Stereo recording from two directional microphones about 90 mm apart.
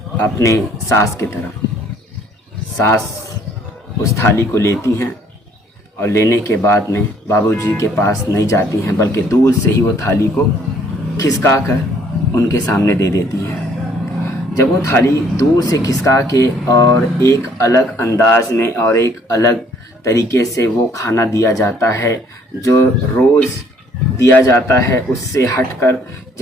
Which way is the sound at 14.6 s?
30° left (ahead or behind).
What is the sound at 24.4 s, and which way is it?
Speech, 30° left (ahead or behind).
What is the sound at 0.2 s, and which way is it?
Speech, 35° left (ahead or behind).